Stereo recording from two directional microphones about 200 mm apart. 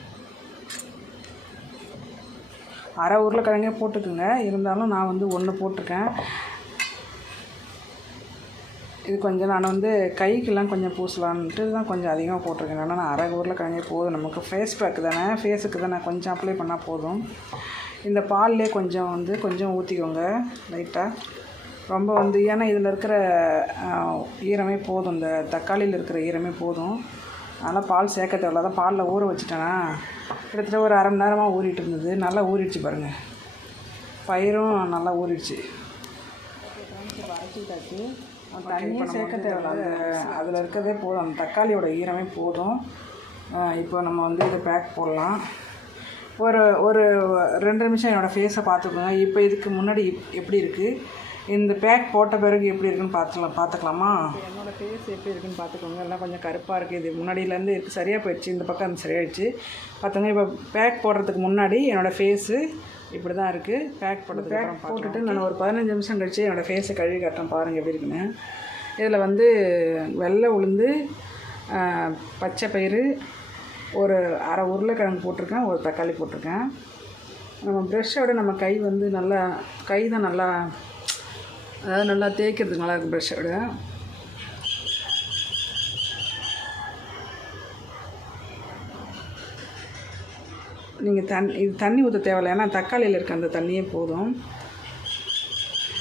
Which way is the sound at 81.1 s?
Centre (ahead or behind).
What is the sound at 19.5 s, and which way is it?
Speech, 5° left (ahead or behind).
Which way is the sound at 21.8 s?
5° left (ahead or behind).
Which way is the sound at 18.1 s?
5° left (ahead or behind).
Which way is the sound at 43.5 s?
25° left (ahead or behind).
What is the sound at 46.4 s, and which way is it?
Speech, 15° left (ahead or behind).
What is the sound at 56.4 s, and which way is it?
Speech, 5° right (ahead or behind).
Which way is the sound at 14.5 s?
5° left (ahead or behind).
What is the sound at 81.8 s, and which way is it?
Speech, centre (ahead or behind).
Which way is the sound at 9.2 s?
5° left (ahead or behind).